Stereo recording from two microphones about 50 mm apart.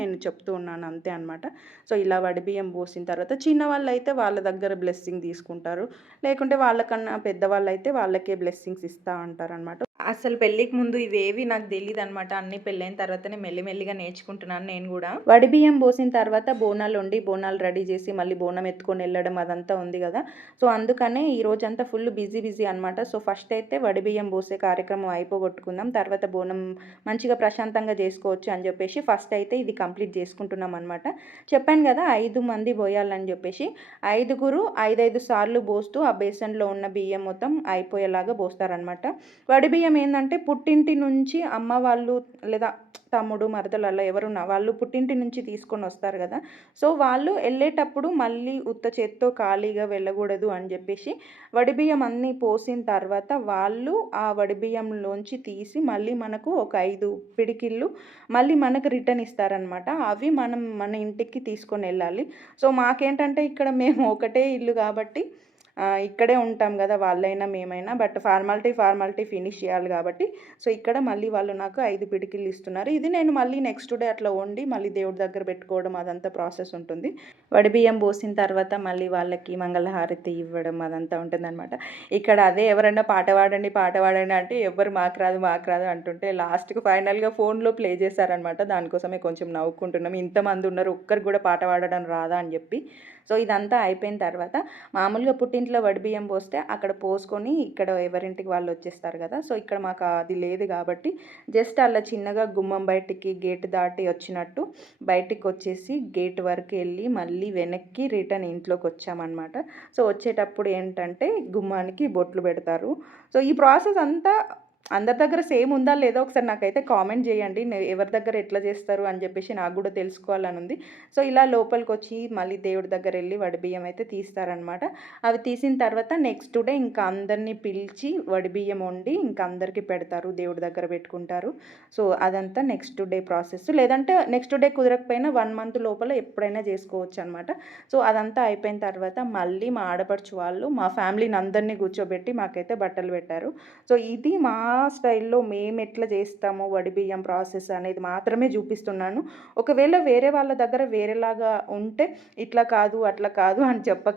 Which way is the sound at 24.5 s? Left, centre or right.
Right.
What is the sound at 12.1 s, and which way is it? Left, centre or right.
A woman's voice, centre.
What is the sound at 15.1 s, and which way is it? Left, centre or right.
A woman's voice, right.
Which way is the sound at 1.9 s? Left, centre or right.
Right.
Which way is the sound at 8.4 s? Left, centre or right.
Right.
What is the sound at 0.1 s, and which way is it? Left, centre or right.
A woman's voice, centre.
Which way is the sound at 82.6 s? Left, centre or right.
Centre.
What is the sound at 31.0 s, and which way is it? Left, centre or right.
A woman's voice, right.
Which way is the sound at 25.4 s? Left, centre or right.
Right.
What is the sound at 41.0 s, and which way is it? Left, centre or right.
Speech, centre.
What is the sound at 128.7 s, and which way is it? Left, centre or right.
A woman's voice, centre.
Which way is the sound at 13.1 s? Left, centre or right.
Right.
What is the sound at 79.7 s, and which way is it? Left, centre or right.
A woman's voice, right.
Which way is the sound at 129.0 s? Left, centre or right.
Right.